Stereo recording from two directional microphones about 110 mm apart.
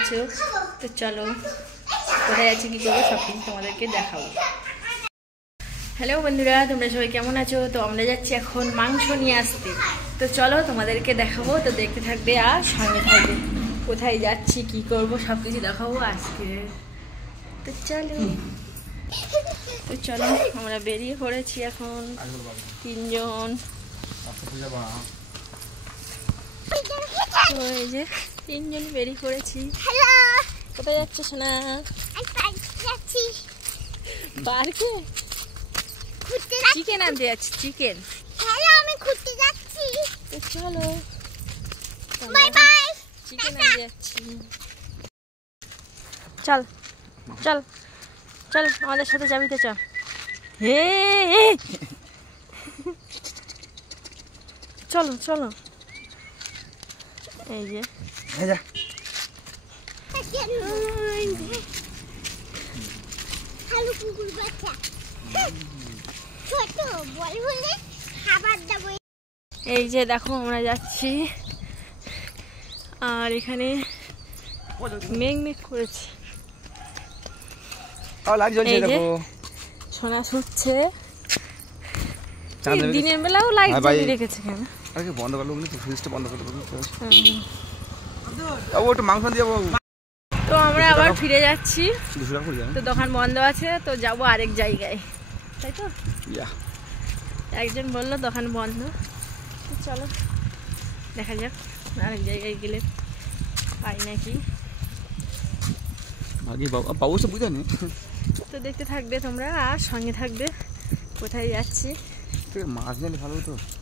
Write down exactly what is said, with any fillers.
তো চলো কোথায় যাচ্ছি কী করবো সব কিছু তোমাদেরকে দেখাবো। হ্যালো বন্ধুরা, তোমরা সবাই কেমন আছো? তো আমরা যাচ্ছি এখন মাংস নিয়ে আসতে। তো চলো তোমাদেরকে দেখাবো, তো দেখতে থাকবে আর সঙ্গে থাকবে। কোথায় যাচ্ছি কী করবো সব কিছু দেখাবো আজকে। তো চলো তো চলো আমরা বেরিয়ে পড়েছি এখন তিনজন। তো এই যে তিনজন বেরিয়ে পড়েছি। কোথায় যাচ্ছিস না? পার্কে চিকেন আনতে যাচ্ছি। চিকেন আমি ঘুরতে যাচ্ছি। তো চলো বাই বাই, চিকেন আনতে যাচ্ছি। চল চল চল আমাদের সাথে যাবি তো চল। হে চলো চলো এই যে হ্যালো কুকুর বাচ্চা ছোট বল বলে খাবার দেব। এই যে দেখো আমরা যাচ্ছি আর এখানে মেঘ মেঘ করেছি। সোনা শুচ্ছে দিনের বেলাও লাইট জ্বালিয়ে রেখেছে কেন? বন্ধ করলো বন্ধ করে তো আমরা আবার ফিরে যাচ্ছি। তো দোকান বন্ধ আছে, তো যাবো আরেক জায়গায়, তাই তো? একজন বললো দোকান বন্ধ, চলো দেখা যাক আরেক জায়গায় গেলে পাই নাকি। তো দেখতে থাকবে তোমরা আর সঙ্গে থাকবে কোথায় যাচ্ছি। মাছ নিলে ভালো তো।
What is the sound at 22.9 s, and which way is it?
Speech, 20° left (ahead or behind).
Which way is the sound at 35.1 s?
45° right (ahead or behind).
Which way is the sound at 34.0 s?
50° left (ahead or behind).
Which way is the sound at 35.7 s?
30° right (ahead or behind).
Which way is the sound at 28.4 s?
35° left (ahead or behind).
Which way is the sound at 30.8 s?
45° left (ahead or behind).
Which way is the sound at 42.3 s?
15° left (ahead or behind).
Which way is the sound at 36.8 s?
35° left (ahead or behind).